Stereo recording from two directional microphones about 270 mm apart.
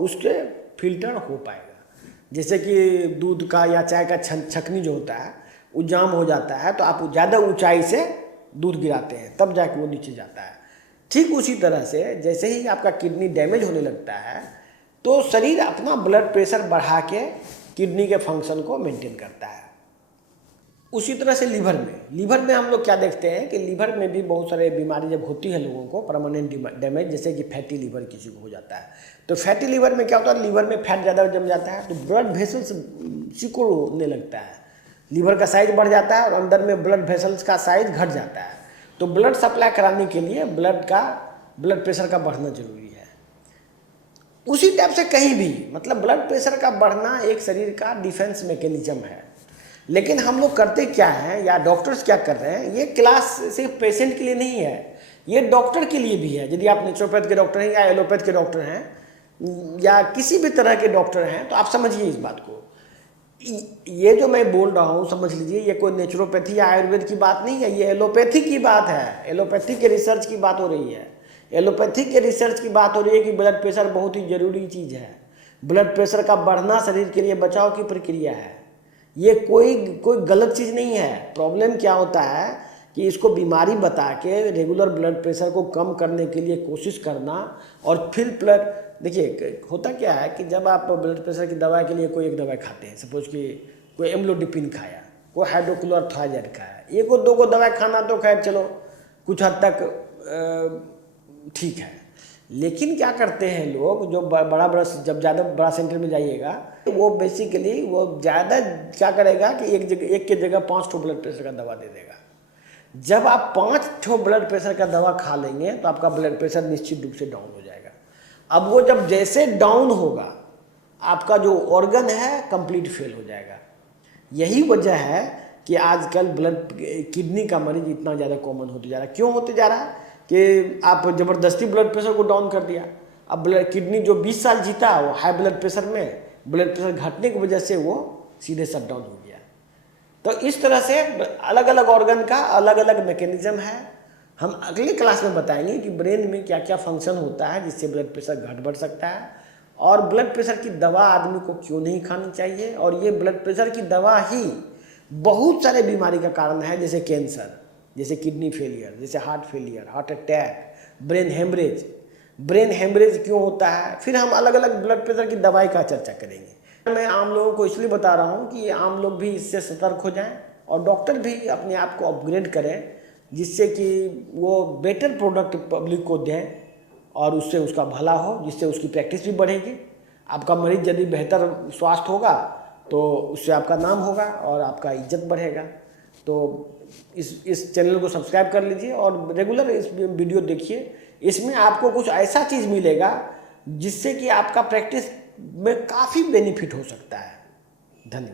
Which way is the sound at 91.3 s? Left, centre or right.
Right.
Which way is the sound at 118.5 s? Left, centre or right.
Right.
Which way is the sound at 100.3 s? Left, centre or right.
Right.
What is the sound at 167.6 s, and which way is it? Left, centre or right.
A man's voice, right.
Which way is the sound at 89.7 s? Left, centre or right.
Right.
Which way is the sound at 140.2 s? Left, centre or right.
Right.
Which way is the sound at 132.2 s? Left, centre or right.
Centre.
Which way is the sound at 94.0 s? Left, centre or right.
Right.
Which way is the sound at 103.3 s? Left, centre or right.
Right.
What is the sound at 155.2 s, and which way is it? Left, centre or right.
Speech, right.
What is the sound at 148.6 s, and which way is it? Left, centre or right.
A woman's voice, right.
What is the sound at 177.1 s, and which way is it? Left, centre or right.
A man's voice, right.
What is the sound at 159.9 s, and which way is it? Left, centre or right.
A man's voice, right.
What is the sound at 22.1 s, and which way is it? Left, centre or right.
A man's voice, right.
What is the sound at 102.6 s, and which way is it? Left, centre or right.
A man's voice, right.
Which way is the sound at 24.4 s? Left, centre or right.
Right.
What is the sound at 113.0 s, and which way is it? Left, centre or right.
A man's voice, right.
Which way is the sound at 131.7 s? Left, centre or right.
Centre.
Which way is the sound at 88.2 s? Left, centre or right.
Right.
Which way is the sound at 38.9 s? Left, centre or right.
Right.